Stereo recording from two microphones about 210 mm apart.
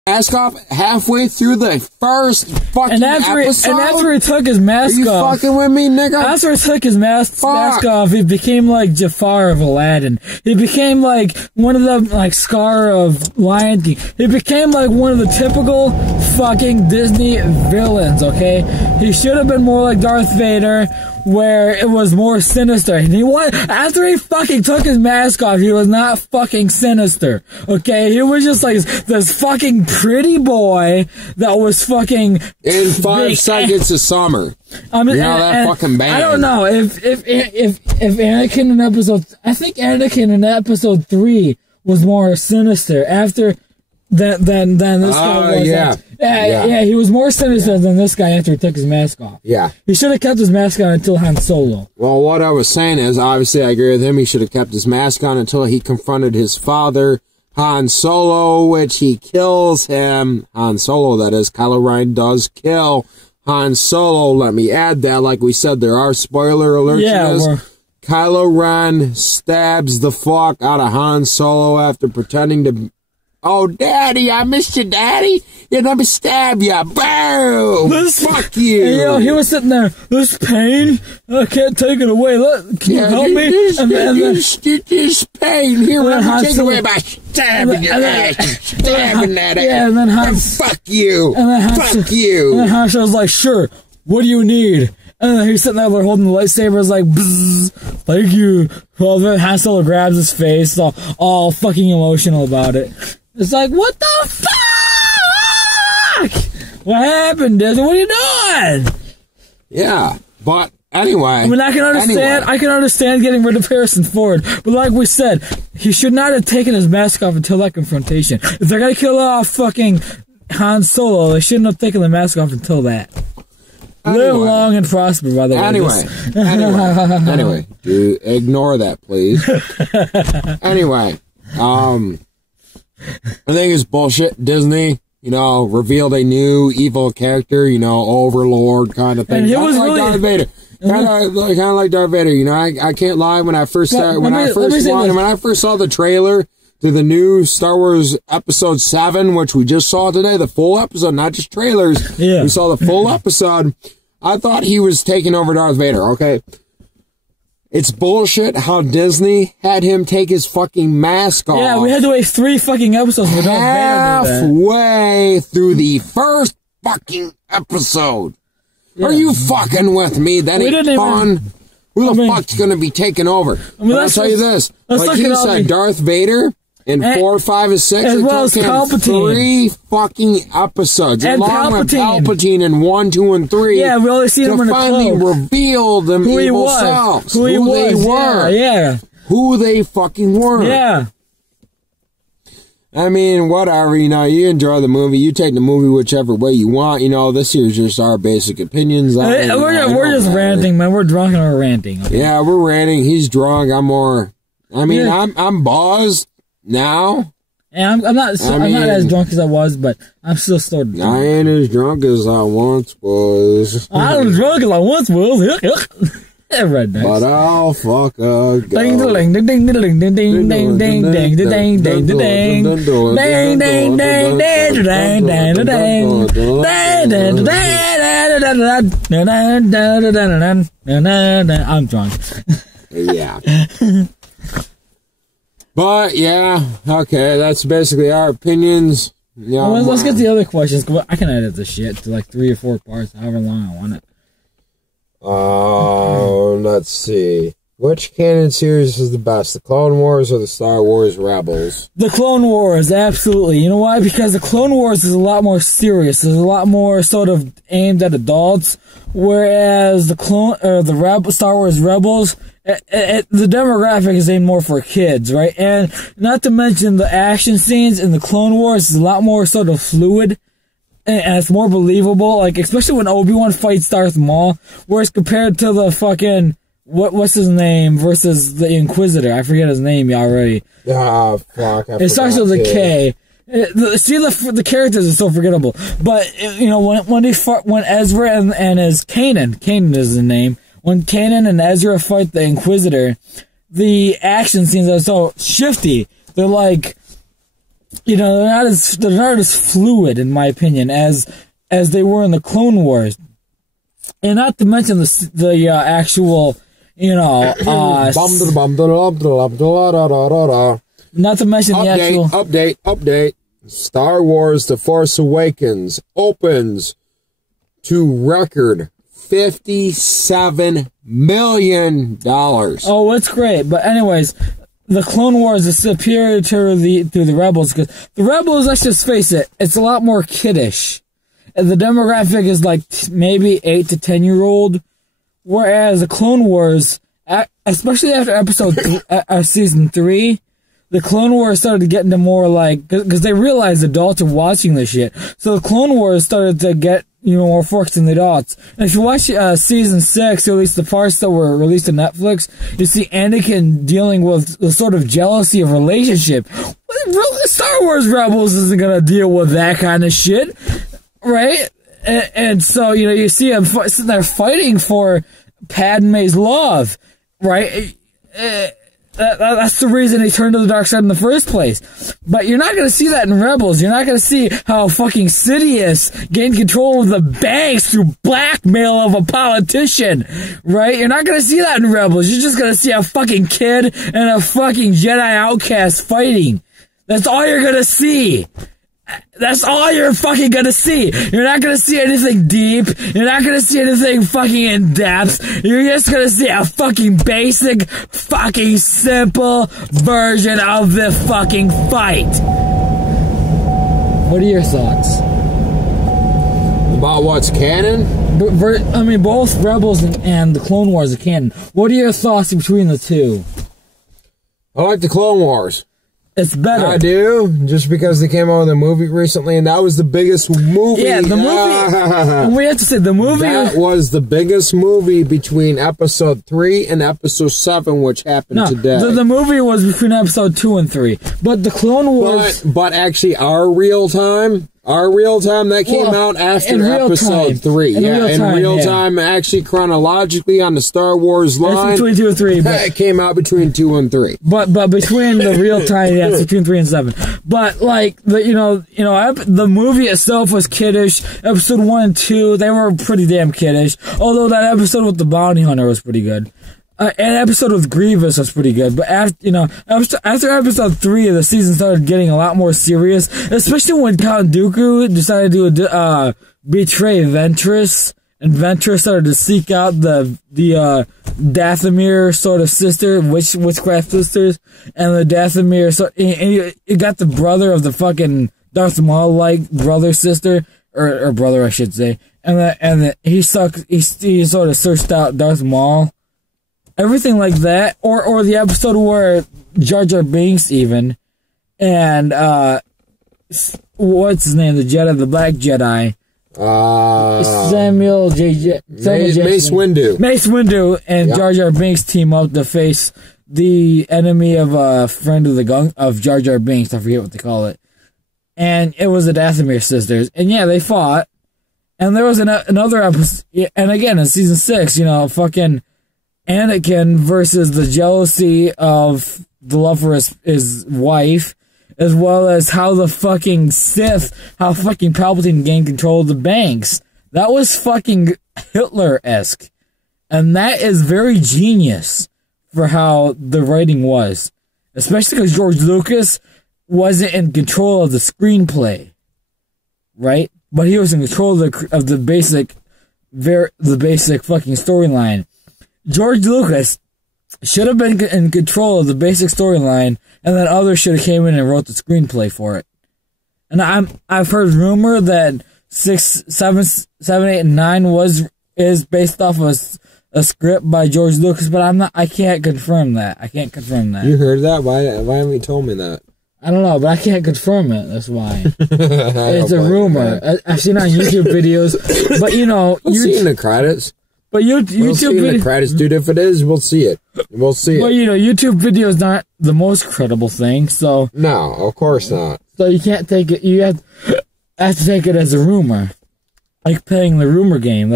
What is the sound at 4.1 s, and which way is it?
Speech, 60° left (ahead or behind).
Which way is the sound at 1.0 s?
25° right (ahead or behind).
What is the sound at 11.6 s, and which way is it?
Speech, 60° left (ahead or behind).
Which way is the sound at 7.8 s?
55° left (ahead or behind).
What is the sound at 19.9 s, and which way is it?
Speech, 65° left (ahead or behind).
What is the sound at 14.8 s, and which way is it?
Speech, 70° left (ahead or behind).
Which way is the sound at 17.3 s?
65° left (ahead or behind).